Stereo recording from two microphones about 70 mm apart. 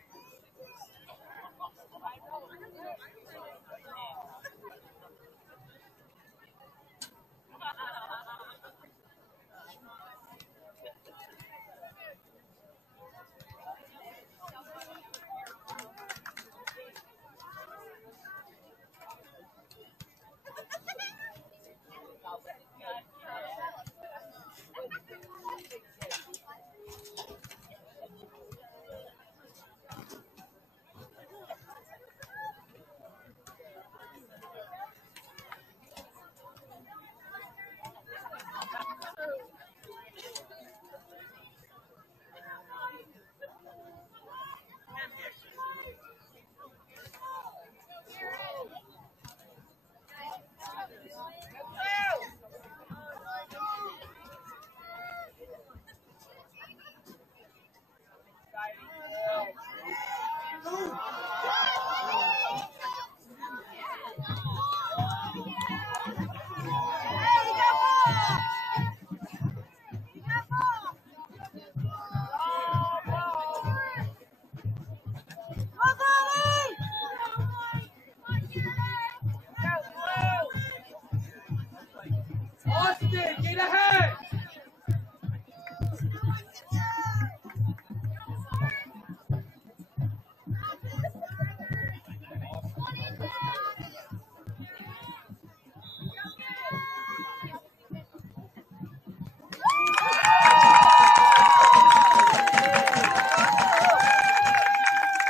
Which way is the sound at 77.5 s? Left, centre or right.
Right.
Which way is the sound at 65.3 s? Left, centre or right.
Left.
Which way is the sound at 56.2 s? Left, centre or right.
Right.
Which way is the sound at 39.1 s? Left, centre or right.
Centre.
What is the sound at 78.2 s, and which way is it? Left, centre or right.
Child singing, left.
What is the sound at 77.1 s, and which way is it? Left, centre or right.
Music, right.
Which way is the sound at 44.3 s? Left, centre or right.
Right.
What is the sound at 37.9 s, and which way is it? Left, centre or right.
Chatter, centre.